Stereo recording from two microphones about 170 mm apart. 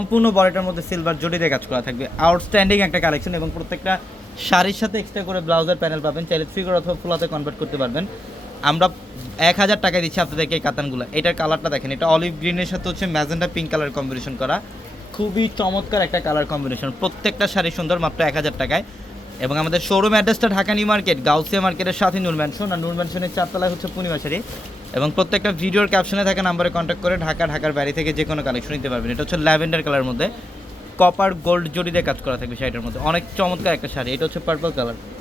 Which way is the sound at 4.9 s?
15° right (ahead or behind).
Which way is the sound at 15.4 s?
25° left (ahead or behind).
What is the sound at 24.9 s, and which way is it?
Speech, 5° left (ahead or behind).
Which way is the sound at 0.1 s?
10° left (ahead or behind).